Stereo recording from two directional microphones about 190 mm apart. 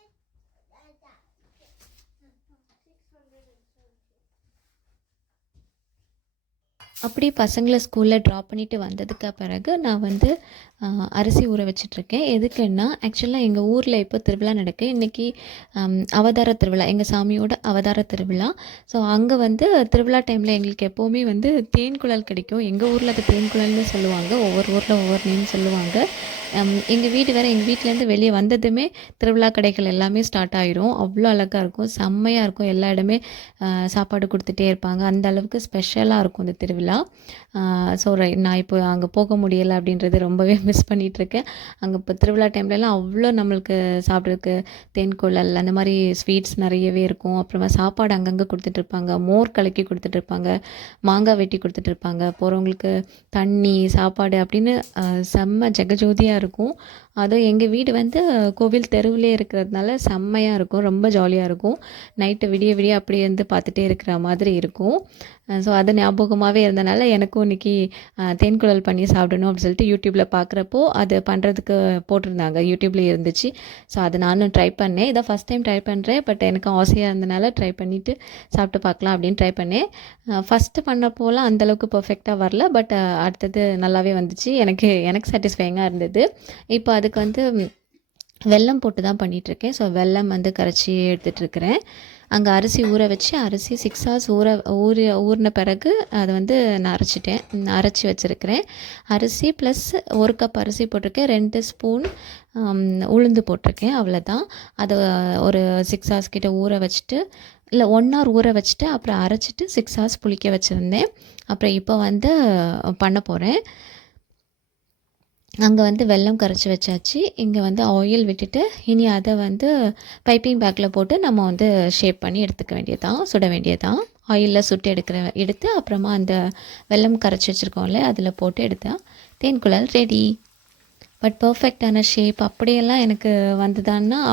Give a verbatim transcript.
அப்படி பசங்களை ஸ்கூலில் ட்ராப் பண்ணிவிட்டு வந்ததுக்கு பிறகு நான் வந்து அரிசி ஊற வச்சிட்ருக்கேன். எதுக்குன்னா ஆக்சுவலாக எங்கள் ஊரில் இப்போ திருவிழா நடக்கு. இன்றைக்கி அவதார திருவிழா, எங்கள் சாமியோட அவதார திருவிழா. ஸோ அங்கே வந்து திருவிழா டைமில் எங்களுக்கு எப்போவுமே வந்து தேன் குழல் கிடைக்கும். எங்கள் ஊரில் அது தேன் குழல்னு சொல்லுவாங்க, ஒவ்வொரு ஊரில் ஒவ்வொரு நேம் சொல்லுவாங்க. எங்கள் வீடு வேறு, எங்கள் வீட்டிலேருந்து வெளியே வந்ததுமே திருவிழா கடைகள் எல்லாமே ஸ்டார்ட் ஆகிரும். அவ்வளோ அழகாக இருக்கும், செம்மையாக இருக்கும். எல்லா இடமே சாப்பாடு கொடுத்துட்டே இருப்பாங்க. அந்த அளவுக்கு ஸ்பெஷலாக இருக்கும் இந்த திருவிழா. ஸோ நான் இப்போ அங்கே போக முடியலை அப்படின்றது ரொம்பவே மிஸ் பண்ணிகிட்ருக்கேன். அங்கே இப்போ திருவிழா டைம்லலாம் அவ்வளோ நம்மளுக்கு சாப்பிட்றதுக்கு தேன்குழல் அந்த மாதிரி ஸ்வீட்ஸ் நிறையவே இருக்கும். அப்புறமா சாப்பாடு அங்கங்கே கொடுத்துட்ருப்பாங்க, மோர் கலக்கி கொடுத்துட்ருப்பாங்க, மாங்காய் வெட்டி கொடுத்துட்ருப்பாங்க, போகிறவங்களுக்கு தண்ணி சாப்பாடு அப்படின்னு செம்ம ஜெகஜோதியாக இருக்கும். அதுவும் எங்கள் வீடு வந்து கோவில் தெருவிலே இருக்கிறதுனால செம்மையாக இருக்கும், ரொம்ப ஜாலியாக இருக்கும். நைட்டு விடிய விடிய அப்படியே வந்து பார்த்துட்டே இருக்கிற மாதிரி இருக்கும். ஸோ அது ஞாபகமாகவே இருந்தனால எனக்கும் இன்றைக்கி தேன்குழல் பண்ணி சாப்பிடணும் அப்படின்னு சொல்லிட்டு யூடியூப்பில் பார்க்குறப்போ அது பண்ணுறதுக்கு போட்டிருந்தாங்க, யூடியூப்லேயே இருந்துச்சு. ஸோ அதை நானும் ட்ரை பண்ணேன். இதை ஃபஸ்ட் டைம் ட்ரை பண்ணுறேன், பட் எனக்கு ஆசையாக இருந்தனால ட்ரை பண்ணிவிட்டு சாப்பிட்டு பார்க்கலாம் அப்படின்னு ட்ரை பண்ணேன். ஃபஸ்ட்டு பண்ணப்போலாம் அந்தளவுக்கு பர்ஃபெக்டாக வரல, பட் அடுத்தது நல்லாவே வந்துச்சு. எனக்கு எனக்கு சாட்டிஸ்ஃபைங்காக இருந்தது. இப்போ அதுக்கு வந்து வெல்லம் போட்டு தான் பண்ணிகிட்ருக்கேன். ஸோ வெல்லம் வந்து கரைச்சி எடுத்துகிட்ருக்கிறேன். அங்கே அரிசி ஊற வச்சு அரிசி சிக்ஸ் ஹவர்ஸ் ஊற ஊறி ஊறின பிறகு அதை வந்து நான் அரைச்சிட்டேன், அரைச்சி வச்சுருக்கிறேன். அரிசி ப்ளஸ் ஒரு கப் அரிசி போட்டிருக்கேன், ரெண்டு ஸ்பூன் உளுந்து போட்டிருக்கேன், அவ்வளோதான். அதை ஒரு சிக்ஸ் ஹவர்ஸ் கிட்ட ஊற வச்சுட்டு, இல்லை ஒன் ஹவர் ஊற வச்சுட்டு அப்புறம் அரைச்சிட்டு சிக்ஸ் ஹவர்ஸ் புளிக்க வச்சுருந்தேன். அப்புறம் இப்போ வந்து பண்ண போகிறேன். அங்கே வந்து வெல்லம் கரைச்சி வச்சாச்சு. இங்கே வந்து ஆயில் விட்டுட்டு இனி அதை வந்து பைப்பிங் பேக்கில் போட்டு நம்ம வந்து ஷேப் பண்ணி எடுத்துக்க வேண்டியதான், சுட வேண்டியதான். ஆயிலில் சுட்டு எடுக்கிற எடுத்து அப்புறமா அந்த வெல்லம் கரைச்சி வச்சுருக்கோம்ல அதில் போட்டு எடுத்தால் தேன்குழல் ரெடி. பட் பர்ஃபெக்டான ஷேப் அப்படியெல்லாம் எனக்கு வந்துதான்னா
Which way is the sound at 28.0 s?
35° right (ahead or behind).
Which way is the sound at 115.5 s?
35° right (ahead or behind).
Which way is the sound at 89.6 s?
35° right (ahead or behind).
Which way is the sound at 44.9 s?
35° right (ahead or behind).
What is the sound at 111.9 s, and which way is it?
A woman's voice, 35° right (ahead or behind).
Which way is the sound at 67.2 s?
40° right (ahead or behind).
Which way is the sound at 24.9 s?
40° right (ahead or behind).